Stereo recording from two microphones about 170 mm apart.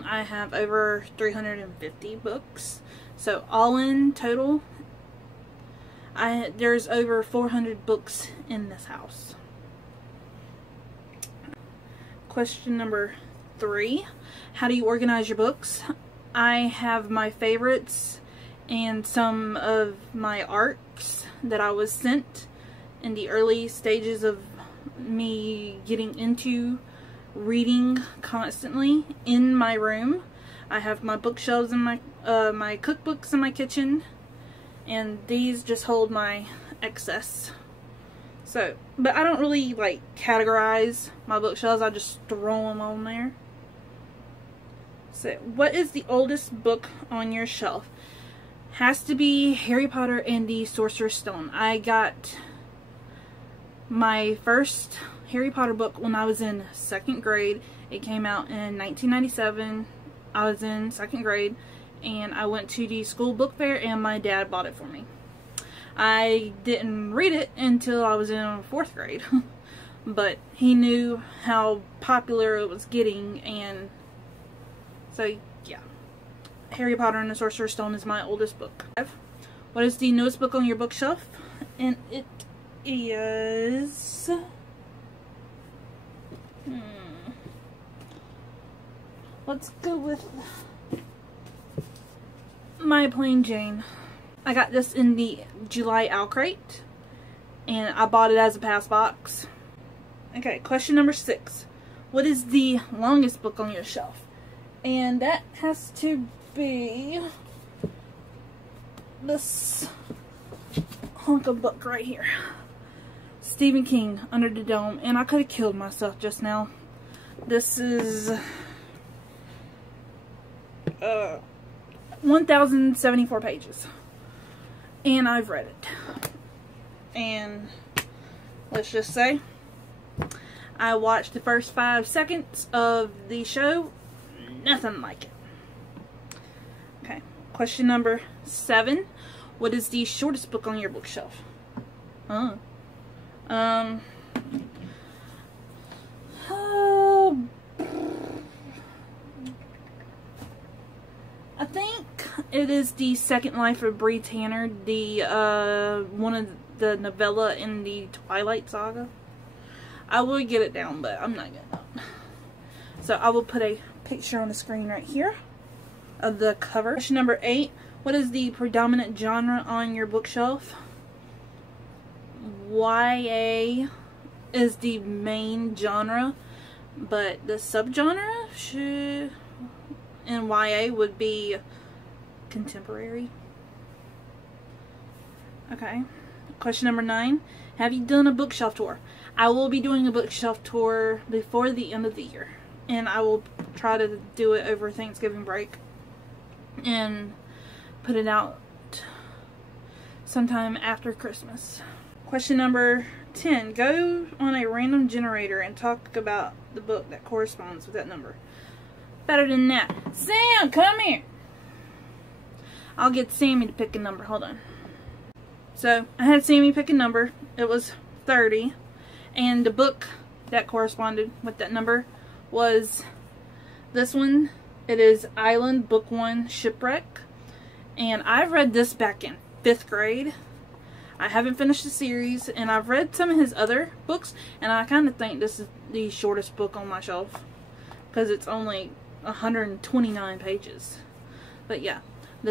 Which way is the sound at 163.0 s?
10° right (ahead or behind).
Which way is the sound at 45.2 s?
5° right (ahead or behind).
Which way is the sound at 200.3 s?
5° right (ahead or behind).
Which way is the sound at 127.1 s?
5° right (ahead or behind).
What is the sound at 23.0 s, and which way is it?
A woman's voice, 5° right (ahead or behind).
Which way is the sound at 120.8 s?
Centre (ahead or behind).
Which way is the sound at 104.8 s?
20° right (ahead or behind).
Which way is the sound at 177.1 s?
Centre (ahead or behind).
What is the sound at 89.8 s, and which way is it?
Speech, 20° left (ahead or behind).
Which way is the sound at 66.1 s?
5° right (ahead or behind).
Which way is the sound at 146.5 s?
25° right (ahead or behind).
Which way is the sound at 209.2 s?
10° right (ahead or behind).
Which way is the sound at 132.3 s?
5° right (ahead or behind).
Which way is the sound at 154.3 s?
10° right (ahead or behind).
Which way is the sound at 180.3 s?
5° right (ahead or behind).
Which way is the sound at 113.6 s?
10° right (ahead or behind).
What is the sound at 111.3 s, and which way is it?
A woman's voice, 15° right (ahead or behind).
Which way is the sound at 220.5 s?
5° right (ahead or behind).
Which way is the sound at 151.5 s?
25° right (ahead or behind).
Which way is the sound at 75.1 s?
5° right (ahead or behind).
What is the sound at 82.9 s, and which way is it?
Speech, 10° right (ahead or behind).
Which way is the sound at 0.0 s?
Centre (ahead or behind).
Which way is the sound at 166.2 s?
15° right (ahead or behind).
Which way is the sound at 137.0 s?
5° right (ahead or behind).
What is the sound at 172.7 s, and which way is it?
Speech, 5° right (ahead or behind).